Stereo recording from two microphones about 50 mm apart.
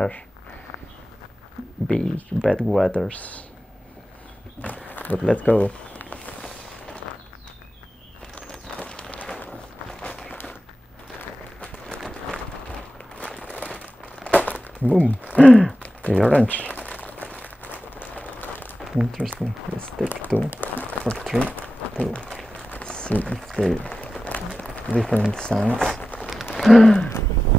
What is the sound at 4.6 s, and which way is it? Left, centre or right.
Walk, left.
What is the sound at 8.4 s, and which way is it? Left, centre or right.
Walk, left.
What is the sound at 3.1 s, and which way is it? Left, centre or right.
Speech, left.